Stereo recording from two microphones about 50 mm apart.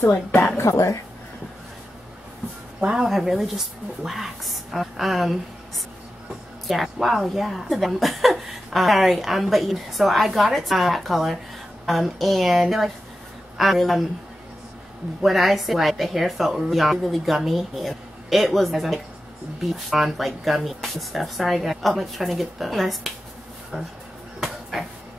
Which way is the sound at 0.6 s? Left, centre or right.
Left.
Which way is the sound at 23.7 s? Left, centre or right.
Centre.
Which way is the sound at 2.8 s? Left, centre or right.
Centre.